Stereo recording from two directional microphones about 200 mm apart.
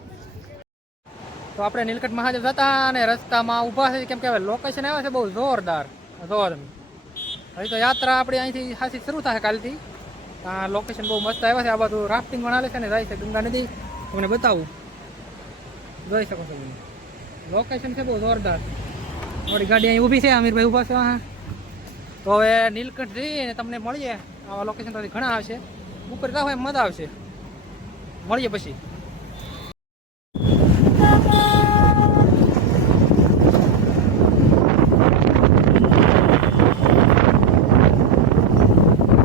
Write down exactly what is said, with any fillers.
તો આપણે નીલકંઠ મહાદેવ જતા અને રસ્તામાં ઊભા છે, કેમ કે હવે લોકેશન આવે છે બહુ જોરદાર. જોવો તમે, હજી તો યાત્રા આપણી અહીંથી ખાસી શરૂ થાય કાલથી. આ લોકેશન બહુ મસ્ત આવ્યા છે. આ બધું રાફ્ટિંગ બનાવે છે ને જાય છે ગંગા નદી. તમને બતાવું, જોઈ શકો છો તમે. લોકેશન છે બહુ જોરદાર. થોડી ગાડી અહીં ઊભી છે, અમીરભાઈ ઊભા છે. હા, તો હવે નીલકંઠ જઈને તમને મળીએ. આવા લોકેશન તો ઘણા આવશે, ઉપર જાવ એમ મજા આવશે. મળીએ પછી.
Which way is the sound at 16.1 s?
45° right (ahead or behind).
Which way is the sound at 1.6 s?
5° left (ahead or behind).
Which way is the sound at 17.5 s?
55° right (ahead or behind).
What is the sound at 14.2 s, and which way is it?
Speech, 50° right (ahead or behind).